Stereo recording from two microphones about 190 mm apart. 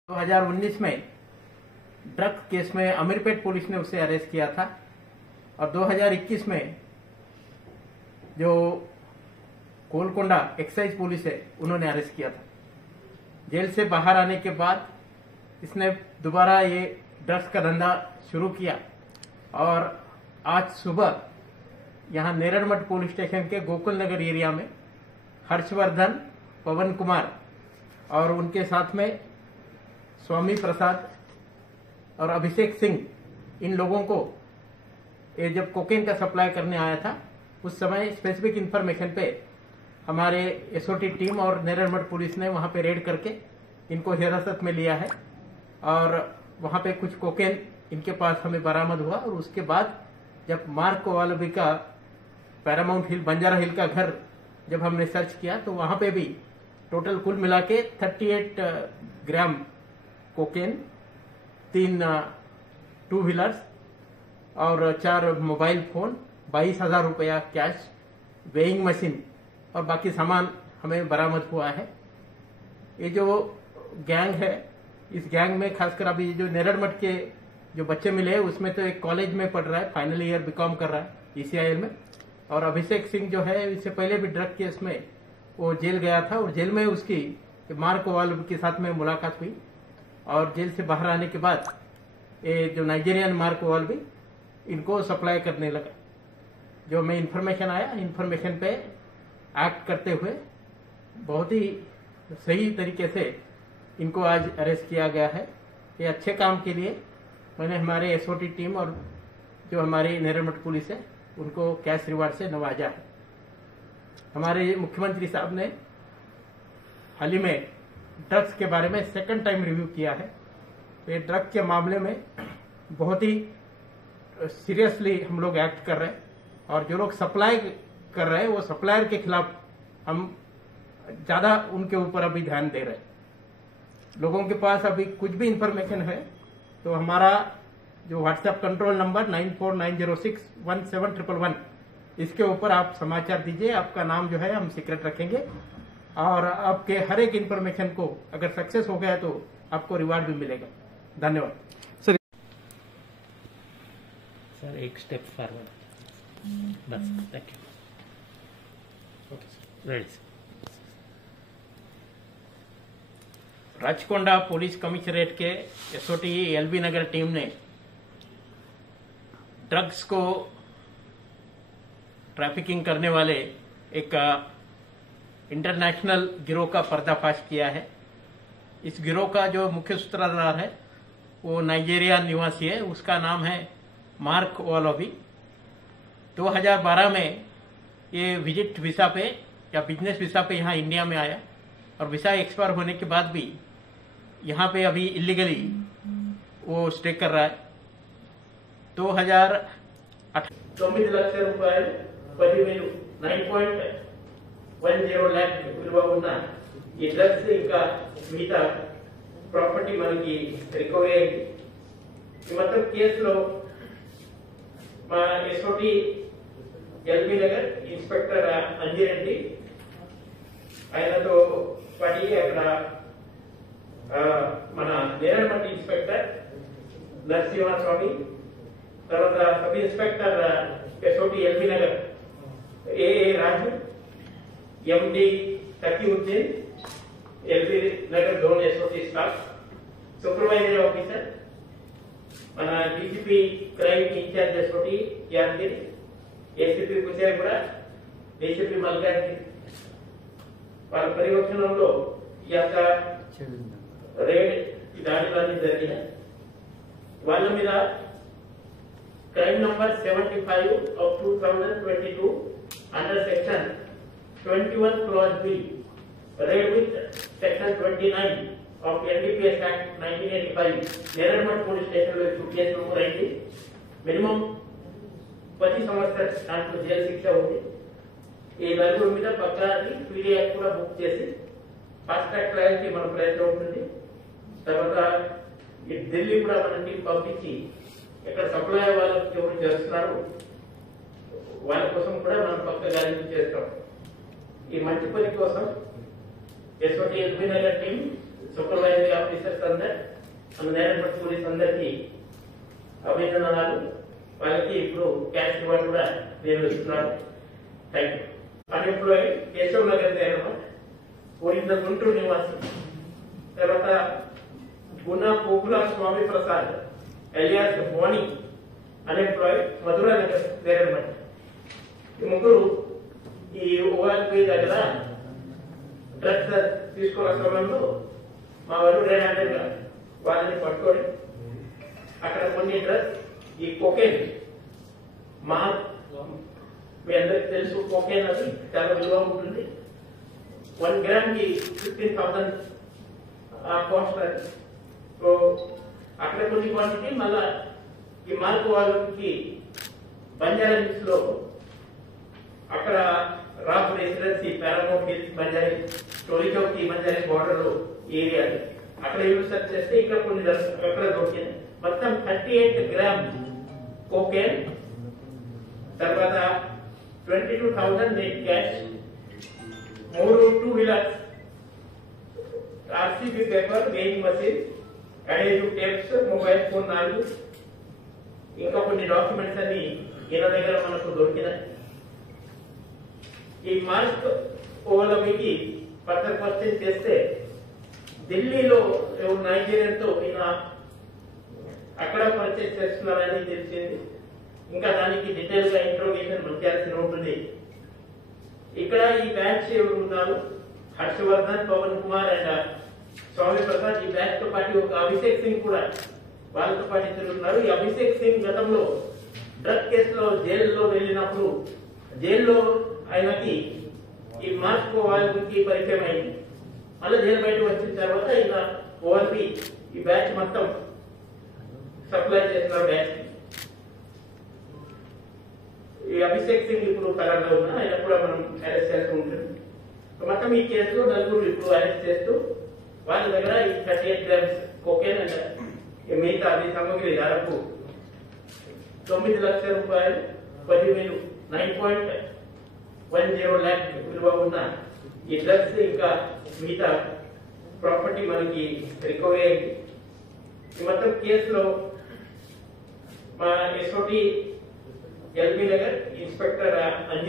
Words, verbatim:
दो हज़ार उन्नीस में ड्रग केस में अमीरपेट पुलिस ने उसे अरेस्ट किया था और दो हज़ार इक्कीस में जो कोलकोंडा एक्साइज पुलिस है उन्होंने अरेस्ट किया था। जेल से बाहर आने के बाद इसने दोबारा ये ड्रग्स का धंधा शुरू किया और आज सुबह यहाँ नेरड़मठ पुलिस स्टेशन के गोकुल नगर एरिया में हर्षवर्धन, पवन कुमार और उनके साथ में स्वामी प्रसाद और अभिषेक सिंह, इन लोगों को ये जब कोकेन का सप्लाई करने आया था उस समय स्पेसिफिक इंफॉर्मेशन पे हमारे एसओटी टीम और नेरड़मठ पुलिस ने वहां पे रेड करके इनको हिरासत में लिया है और वहां पे कुछ कोकेन इनके पास हमें बरामद हुआ। और उसके बाद जब मार्क कोवालबी का पैरामाउंट हिल बंजारा हिल का घर जब हमने सर्च किया तो वहां पे भी टोटल कुल मिला के अड़तीस ग्राम कोकेन, तीन टू व्हीलर्स और चार मोबाइल फोन, बाईस हजार रुपया कैश, वेइंग मशीन और बाकी सामान हमें बरामद हुआ है। ये जो गैंग है, इस गैंग में खासकर अभी जो नेरड़मठ के जो बच्चे मिले हैं उसमें तो एक कॉलेज में पढ़ रहा है, फाइनल ईयर बीकॉम कर रहा है ईसीआईएल में, और अभिषेक सिंह जो है इससे पहले भी ड्रग केस में वो जेल गया था और जेल में उसकी मार्क कोवालबी के साथ में मुलाकात हुई और जेल से बाहर आने के बाद ये जो नाइजीरियन मार्क कोवालबी इनको सप्लाई करने लगा। जो हमें इन्फॉर्मेशन आया, इन्फॉर्मेशन पे एक्ट करते हुए बहुत ही सही तरीके से इनको आज अरेस्ट किया गया है। ये अच्छे काम के लिए मैंने हमारे एसओटी टीम और जो हमारी नेरड़मठ पुलिस है उनको कैश रिवार्ड से नवाजा है। हमारे मुख्यमंत्री साहब ने हाल ही में ड्रग्स के बारे में सेकंड टाइम रिव्यू किया है। तो ये ड्रग के मामले में बहुत ही सीरियसली हम लोग एक्ट कर रहे हैं और जो लोग सप्लाई कर रहे हैं वो सप्लायर के खिलाफ हम ज्यादा उनके ऊपर अभी ध्यान दे रहे हैं। लोगों के पास अभी कुछ भी इंफॉर्मेशन है तो हमारा जो WhatsApp control number nine four nine zero six one seven triple one, इसके ऊपर आप समाचार दीजिए। आपका नाम जो है हम सीक्रेट रखेंगे और आपके हर एक इंफॉर्मेशन को अगर सक्सेस हो गया तो आपको रिवार्ड भी मिलेगा। धन्यवाद सर। सर एक स्टेप फॉरवर्ड बस, thank you. Okay sir, ready sir. Rachakonda police commissionerate के एसओटी एलबी नगर टीम ने ड्रग्स को ट्रैफिकिंग करने वाले एक इंटरनेशनल गिरोह का पर्दाफाश किया है। इस गिरोह का जो मुख्य सूत्रधार है वो नाइजीरिया निवासी है, उसका नाम है मार्क कोवालबी। दो हज़ार बारह में ये विजिट वीसा पे या बिजनेस वीसा पे यहाँ इंडिया में आया और वीसा एक्सपायर होने के बाद भी यहाँ पे अभी इलीगली वो स्टे कर रहा है। दो हजार తొమ్మిది లక్షల రూపాయలు పదివేలు nine point one zero lakh విలువ ఉన్న ఈ డ్రగ్స్ ఇంకా మిగతా ప్రాపర్టీ మనకి రికవరీ అయింది। ఈ మొత్తం కేసులో మా SOT LB Nagar inspector Anji Reddy ఆయనతో పడి అక్కడ మన నేరమట్టి ఇన్స్పెక్టర్ నరసింహస్వామి, తర్వాత sub inspector SOT LB Nagar ఏఏ రాజు, ఎండి తకీउद्दीन LB Nagar zone SOT staff, supervisory officer మన డీసీపీ క్రైమ్ ఇన్ఛార్జెస్ తోటి యాదగిరి, ఏసీపీ కుచేగూడ, డీసీపీ మల్కాజ్గిరి వాళ్ళ పరివక్షణంలో ఈ యొక్క రేడ్ దాడులన్నీ జరిగినాయి. వాళ్ళ మీద crime number seventy five of two thousand twenty two under section twenty one clause B raid with section twenty nine of NDPS act nineteen eighty five నేరమట్ police station లో case నమోదైంది. Minimum పది సంవత్సరాల దాంట్లో jail శిక్ష ఉంది. ఈ నలుగురు మీద పక్కాది పీడిఎఫ్ కూడా బుక్ చేసి ఫాస్ట్ ట్రాక్ ట్రయల్ కి మన ప్రయత్నం ఉంటుంది. తర్వాత ఈ ఢిల్లీ కూడా మన టీం పంపించి ఇక్కడ సప్లై వాళ్ళకి ఎవరు చేస్తున్నారు వాళ్ళ కోసం కూడా మనం పక్క గాలి చేస్తాం. ఈ మంచి పని కోసం SOT SB Nagar team, supervisory officers అందరు, మన నేరపట్ పోలీస్ అందరికి అభినందనాలు. వాళ్ళకి ఇప్పుడు క్యాష్ రివార్డ్ కూడా నేను ఇస్తున్నాను. Thank you. Unemployed Keshav Nagar నేరమట్, original Guntur నివాసి. తర్వాత గున్నా పోగుల స్వామి ప్రసాద్ ఎలియాస్ బోని, అన్ఎంప్లాయిడ్, మధురా నగర్ నేరమట్. ఈ ముగ్గురు ఈ ఓఆర్పీ దగ్గర డ్రగ్స్ తీసుకున్న సమయంలో మా వారు రెడ్ హ్యాండెడ్ గా వాళ్ళని పట్టుకొని అక్కడ కొన్ని డ్రగ్స్, ఈ కోకేన్, మా మీ అందరికి తెలుసు కోకేన్ అది చాలా విలువ ఉంటుంది. వన్ గ్రామ్ కి ఫిఫ్టీన్ థౌసండ్ కాస్ట్ అది. సో అక్కడ కొన్ని క్వాంటిటీ మళ్ళా ఈ మార్కు వాళ్ళకి బంజారా హిల్స్ లో అక్కడ rock residency, Paramount hills, Banjara, టోలీ Chowk, ఈ బంజారీ బోర్డర్ ఏరియా అక్కడ యూజ్ చేస్తే ఇక్కడ కొన్ని ఎక్కడ దొరికింది. మొత్తం థర్టీ ఎయిట్ గ్రామ్ కోకేన్, తర్వాత twenty two thousand net cash, మూడు two wheelers, RCB paper, weighing machine, adage tapes, mobile phone నాలుగు, ఇంకా కొన్ని డాక్యుమెంట్స్ అన్ని ఈయన దగ్గర మనకు దొరికినాయి. ఈ మార్క్ ఓవలకి ఫర్దర్ క్వశ్చన్ చేస్తే ఢిల్లీలో నైజీరియన్తో ఈయన అక్కడ పర్చేస్ చేస్తున్నారని తెలిసింది. ఇంకా దానికి డీటెయిల్ గా ఇంట్రోగేషన్ మనం చేయాల్సి ఉంటుంది. ఇక్కడ ఈ బ్యాచ్ ఎవరు ఉన్నారు, హర్షవర్ధన్, పవన్ కుమార్ అండ్ స్వామి ప్రసాద్. ఈ బ్యాచ్ తో పాటు ఒక అభిషేక్ సింగ్ కూడా వాళ్ళతో పాటు తిరుగుతున్నారు. ఈ అభిషేక్ సింగ్ గతంలో డ్రగ్ కేసులో జైల్లో వెళ్ళినప్పుడు జైల్లో ఆయనకి ఈ మార్క్ వాళ్ళకి పరిచయం అయింది. మళ్ళీ జైలు బయటకు వచ్చిన తర్వాత ఈయన ఓఆర్పి ఈ బ్యాచ్ మొత్తం సప్లై చేస్తున్నారు బ్యాచ్. ఈ అభిషేక్ సింగ్ ఇప్పుడు కలర్లో ఉన్నా ఆయన కూడా మనం అరెస్ట్ చేస్తూ ఉంటుంది. మొత్తం ఈ కేసులో నలుగురు ఇప్పుడు అరెస్ట్ చేస్తూ వాళ్ళ దగ్గర ఈ thirty eight grams cocaine and మిగతా అన్ని సామగ్రి దాదాపు తొమ్మిది లక్షల రూపాయలు, పదివేలు, nine point one zero lakh విలువ ఉన్న ఈ డ్రగ్స్ ఇంకా మిగతా ప్రాపర్టీ మనకి రికవరీ అయింది. ఈ మొత్తం కేసులో మా ఎస్ఓటి ఎల్బీ నగర్ ఇన్స్పెక్టర్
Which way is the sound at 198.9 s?
5° right (ahead or behind).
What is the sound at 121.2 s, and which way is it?
A man's voice, centre (ahead or behind).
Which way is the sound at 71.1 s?
5° left (ahead or behind).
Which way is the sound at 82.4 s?
5° left (ahead or behind).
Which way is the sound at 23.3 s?
5° left (ahead or behind).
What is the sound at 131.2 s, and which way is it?
A man's voice, 5° left (ahead or behind).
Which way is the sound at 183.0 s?
10° right (ahead or behind).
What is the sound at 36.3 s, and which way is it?
Speech, centre (ahead or behind).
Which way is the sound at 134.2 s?
Centre (ahead or behind).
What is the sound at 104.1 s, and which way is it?
Speech, 5° left (ahead or behind).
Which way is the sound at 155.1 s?
45° left (ahead or behind).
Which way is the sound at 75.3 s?
5° left (ahead or behind).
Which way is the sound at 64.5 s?
Centre (ahead or behind).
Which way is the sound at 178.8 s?
5° right (ahead or behind).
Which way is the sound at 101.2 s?
5° left (ahead or behind).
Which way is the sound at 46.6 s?
5° left (ahead or behind).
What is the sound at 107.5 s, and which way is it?
Speech, centre (ahead or behind).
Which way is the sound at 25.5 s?
5° left (ahead or behind).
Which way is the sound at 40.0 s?
5° left (ahead or behind).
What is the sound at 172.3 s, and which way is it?
A man's voice, 5° right (ahead or behind).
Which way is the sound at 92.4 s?
5° left (ahead or behind).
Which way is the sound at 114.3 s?
Centre (ahead or behind).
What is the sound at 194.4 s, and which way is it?
Speech, 5° right (ahead or behind).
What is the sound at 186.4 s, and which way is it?
Speech, 10° right (ahead or behind).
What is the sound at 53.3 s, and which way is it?
A man's voice, 5° left (ahead or behind).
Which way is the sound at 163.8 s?
5° right (ahead or behind).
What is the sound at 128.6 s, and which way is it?
A man's voice, 5° left (ahead or behind).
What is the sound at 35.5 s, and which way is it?
Speech, 5° left (ahead or behind).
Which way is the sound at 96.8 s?
5° left (ahead or behind).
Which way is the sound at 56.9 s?
Centre (ahead or behind).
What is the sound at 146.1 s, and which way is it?
Speech, centre (ahead or behind).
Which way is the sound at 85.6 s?
5° left (ahead or behind).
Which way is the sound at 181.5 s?
10° right (ahead or behind).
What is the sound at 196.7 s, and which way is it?
Speech, 10° right (ahead or behind).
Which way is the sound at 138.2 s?
5° left (ahead or behind).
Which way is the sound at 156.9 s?
50° left (ahead or behind).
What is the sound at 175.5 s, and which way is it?
A man's voice, 5° right (ahead or behind).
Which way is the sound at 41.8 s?
5° left (ahead or behind).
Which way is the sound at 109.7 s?
5° left (ahead or behind).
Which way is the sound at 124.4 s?
Centre (ahead or behind).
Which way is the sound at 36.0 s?
25° left (ahead or behind).